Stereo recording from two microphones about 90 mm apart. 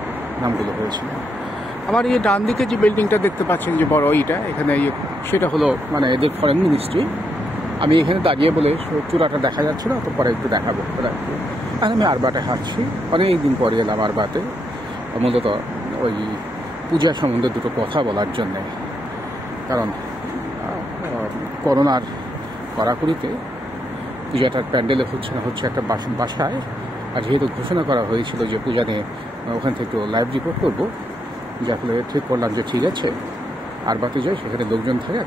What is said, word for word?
নামগুলো হয়েছিল। আমার এই ডান দিকে যে বিল্ডিংটা দেখতে পাচ্ছেন যে বড় এইটা এখানে সেটা হলো মানে এদের ফরেন মিনিস্ট্রি। আমি এখানে দাঁড়িয়ে বলে চূড়াটা দেখা যাচ্ছে না, তো পরে একটু দেখাবো। আর আমি আরবাতে হাঁটছি, অনেক দিন পরে এলাম আরবাতে, মূলত ওই পূজা সম্বন্ধে দুটো কথা বলার জন্যে। কারণ করোনার কড়াকড়িতে পূজাটার প্যান্ডেলে হচ্ছে না হচ্ছে একটা বাসায়, আর যেহেতু ঘোষণা করা হয়েছিল যে পূজা নিয়ে ওখান থেকে লাইভ রিপোর্ট করবো, যার ফলে ঠিক করলাম যে ঠিক আছে আরবাতে যাই, সেখানে লোকজন থাকে।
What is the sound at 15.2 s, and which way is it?
Speech, 90° right.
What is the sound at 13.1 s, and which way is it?
Speech, 80° right.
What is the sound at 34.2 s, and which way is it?
Speech, 60° right (ahead or behind).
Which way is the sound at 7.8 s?
75° right (ahead or behind).